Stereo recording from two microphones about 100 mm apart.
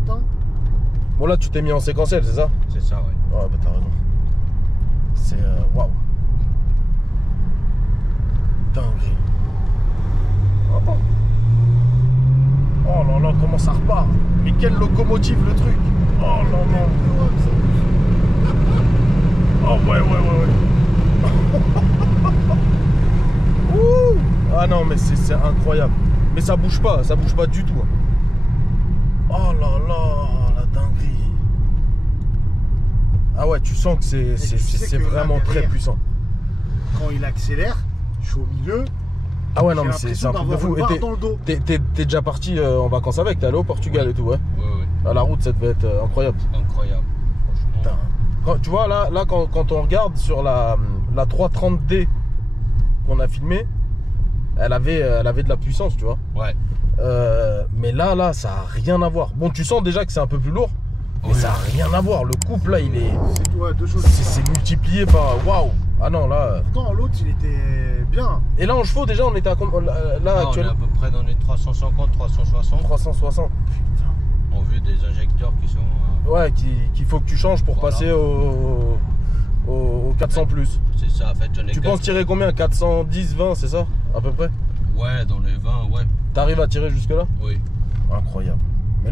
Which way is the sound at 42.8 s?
Centre (ahead or behind).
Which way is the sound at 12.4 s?
Centre (ahead or behind).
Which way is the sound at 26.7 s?
Centre (ahead or behind).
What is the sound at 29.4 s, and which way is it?
Speech, 35° right (ahead or behind).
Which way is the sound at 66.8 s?
Centre (ahead or behind).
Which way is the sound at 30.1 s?
5° right (ahead or behind).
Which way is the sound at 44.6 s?
Centre (ahead or behind).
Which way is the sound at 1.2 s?
30° right (ahead or behind).